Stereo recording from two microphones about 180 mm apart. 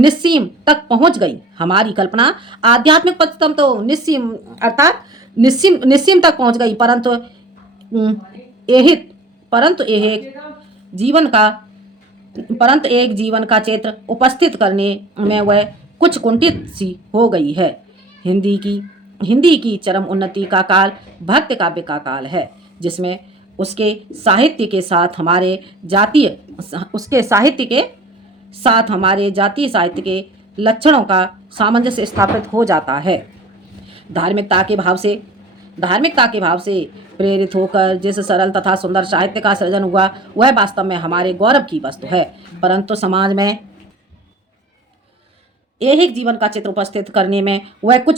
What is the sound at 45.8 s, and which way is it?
Speech, 35° right (ahead or behind).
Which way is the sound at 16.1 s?
30° right (ahead or behind).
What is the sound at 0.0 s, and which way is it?
A woman's voice, 25° right (ahead or behind).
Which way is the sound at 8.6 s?
25° right (ahead or behind).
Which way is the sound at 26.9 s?
20° right (ahead or behind).